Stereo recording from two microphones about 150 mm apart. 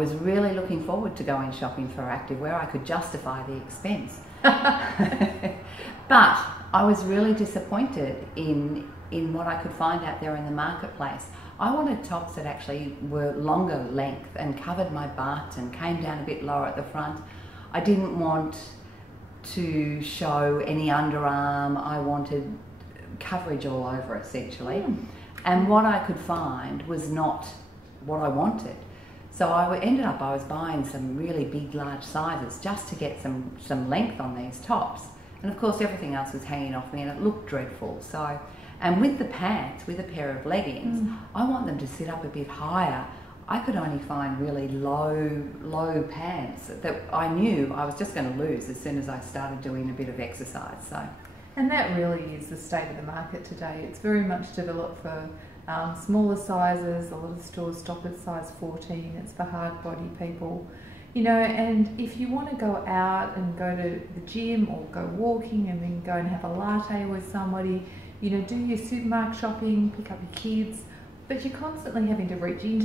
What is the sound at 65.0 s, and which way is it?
A woman's voice, 15° right (ahead or behind).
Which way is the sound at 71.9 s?
15° right (ahead or behind).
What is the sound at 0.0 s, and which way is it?
Speech, 5° left (ahead or behind).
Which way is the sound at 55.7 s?
15° right (ahead or behind).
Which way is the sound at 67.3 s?
15° right (ahead or behind).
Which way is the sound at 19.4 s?
5° left (ahead or behind).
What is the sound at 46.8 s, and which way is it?
Speech, 5° left (ahead or behind).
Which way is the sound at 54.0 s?
15° right (ahead or behind).